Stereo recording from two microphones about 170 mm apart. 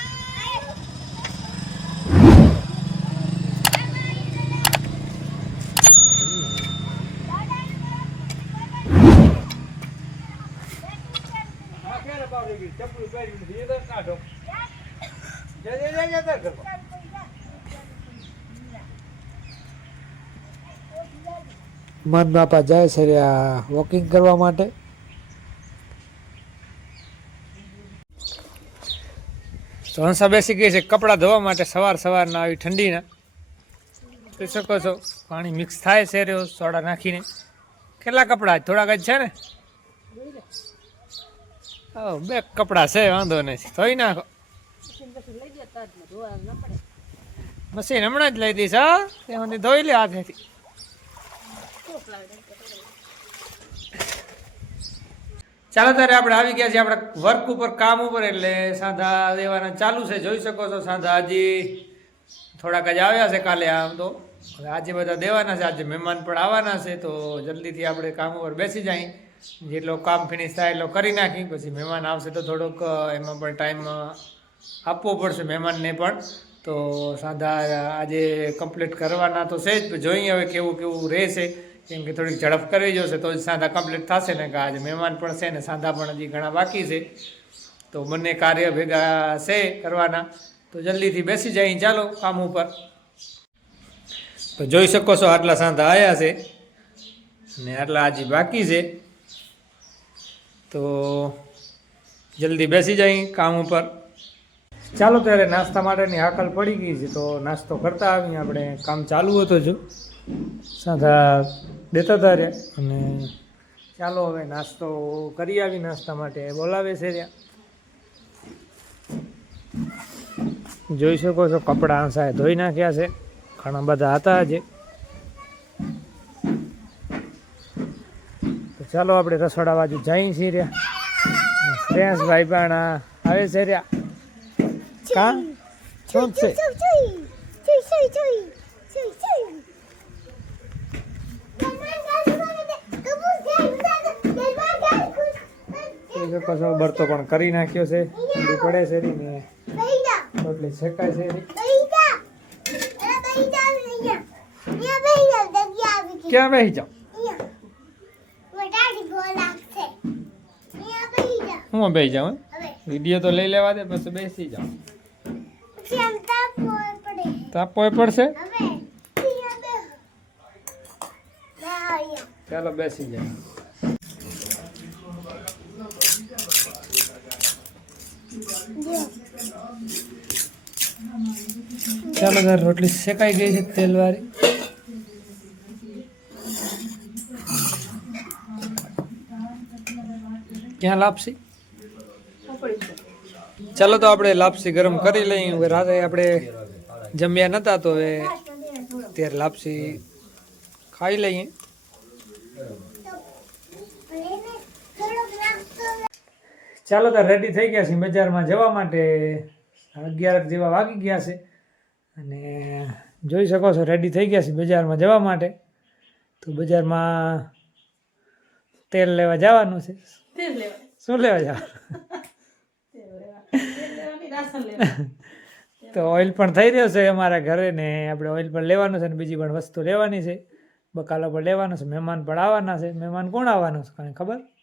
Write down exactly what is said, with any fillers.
ચપ્પુ પહેરી એ કાઢો જય જય જય જય કરો મન બાપા જાય છે આ વોકિંગ કરવા માટે. તો હંસા બેસી ગઈ છે કપડાં ધોવા માટે સવાર સવારના આવી ઠંડીના. જોઈ શકો છો પાણી મિક્સ થાય છે રહ્યો સોડા નાખીને. કેટલા કપડાં થોડાક જ છે ને? હા બે કપડાં છે વાંધો નહીં ધોઈ નાખો. મશીન હમણાં જ લઈ દઈશ. હા ત્યાં ધોઈ લે હાથેથી. ચાલો ત્યારે આપણે આવી ગયા છીએ આપણા વર્ક ઉપર કામ ઉપર એટલે સાંધા દેવાના ચાલુ છે. જોઈ શકો છો સાંધા હજી થોડાક જ આવ્યા છે કાલે. આમ તો હવે આજે બધા દેવાના છે. આજે મહેમાન પણ આવવાના છે તો જલ્દીથી આપણે કામ ઉપર બેસી જાય. જેટલો કામ ફિનિશ થાય એટલો કરી નાખી. પછી મહેમાન આવશે તો થોડોક એમાં પણ ટાઈમ આપવો પડશે મહેમાનને પણ. તો સાંધા આજે કમ્પ્લીટ કરવાના તો છે જ. જોઈએ હવે કેવું કેવું રહેશે. કેમ કે થોડીક ઝડપ કરવી જોશે તો જ સાંધા કમ્પ્લીટ થશે ને. કે આજે મહેમાન પણ છે ને સાંધા પણ હજી ઘણા બાકી છે. તો બંને કાર્ય ભેગા છે કરવાના. તો જલ્દીથી બેસી જાય ચાલો કામ ઉપર. તો જોઈ શકો છો આટલા સાંધા આવ્યા છે ને આટલા હજી બાકી છે. તો જલ્દી બેસી જાય કામ ઉપર. ચાલો ત્યારે નાસ્તા માટેની હાકલ પડી ગઈ છે તો નાસ્તો કરતા આવીએ આપણે. કામ ચાલુ હતું જો સાંધા દેતા હતા રહ્યા. અને ચાલો હવે નાસ્તો કરી આવી. નાસ્તા માટે બોલાવે છે રહ્યા. જોઈ શકો છો કપડાં આંસાએ ધોઈ નાખ્યા છે. ઘણા બધા હતા આજે. તો ચાલો આપણે રસોડા બાજુ જઈએ છીએ રહ્યા. શ્રેયાંશભાઈ પણ આવે છે રહ્યા. કા શું છે? બરતો પણ કરી નાખ્યો છે. ઠંડી પડે છે ને રોટલી શેકાય છે. ક્યાં બેસી જાઓ? હું બેસી જાઉં? વિડીયો તો લઈ લેવા દે પછી બેસી જાઓ. તાપો પડશે. ચાલો બેસી જાય. ચાલો ઘર રોટલી શેકાઈ ગઈ છે તેલ વાળી. ક્યાં લાપસી? ચાલો તો આપણે લાપસી ગરમ કરી લઈએ. હવે રાતે આપણે જમ્યા નતા તો હવે ત્યારે લાપસી ખાઈ લઈએ. ચાલો તો રેડી થઈ ગયા છે બજારમાં જવા માટે. અગિયાર જેવા વાગી ગયા છે અને જોઈ શકો છો રેડી થઈ ગયા છે બજારમાં જવા માટે. તો બજારમાં તેલ લેવા જવાનું છે. શું લેવા જવાનું? તો ઓઇલ પણ થઈ રહ્યો છે અમારા ઘરે ને આપણે ઓઇલ પણ લેવાનું છે ને બીજી પણ વસ્તુ લેવાની છે. બકાલો પણ લેવાનો છે. મહેમાન પણ આવવાના છે. મહેમાન કોણ આવવાનું છે કાંઈ ખબર?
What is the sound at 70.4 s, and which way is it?
A man's voice, 5° right (ahead or behind).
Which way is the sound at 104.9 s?
10° left (ahead or behind).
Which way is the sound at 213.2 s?
5° right (ahead or behind).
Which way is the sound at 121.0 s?
5° right (ahead or behind).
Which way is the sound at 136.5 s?
Centre (ahead or behind).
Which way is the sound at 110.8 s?
20° left (ahead or behind).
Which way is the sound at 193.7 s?
Centre (ahead or behind).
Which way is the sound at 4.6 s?
Centre (ahead or behind).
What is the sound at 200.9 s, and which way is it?
A man's voice, centre (ahead or behind).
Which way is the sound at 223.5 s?
Centre (ahead or behind).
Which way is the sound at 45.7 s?
30° left (ahead or behind).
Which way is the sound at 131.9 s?
20° left (ahead or behind).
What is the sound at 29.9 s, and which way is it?
Speech, centre (ahead or behind).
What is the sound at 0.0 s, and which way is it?
Vehicle, 45° left (ahead or behind).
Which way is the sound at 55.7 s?
5° right (ahead or behind).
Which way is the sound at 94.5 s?
Centre (ahead or behind).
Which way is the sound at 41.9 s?
5° right (ahead or behind).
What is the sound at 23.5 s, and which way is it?
Speech, 40° right (ahead or behind).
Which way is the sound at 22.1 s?
40° right (ahead or behind).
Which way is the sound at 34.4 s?
Centre (ahead or behind).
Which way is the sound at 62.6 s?
Centre (ahead or behind).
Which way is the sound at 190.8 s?
5° right (ahead or behind).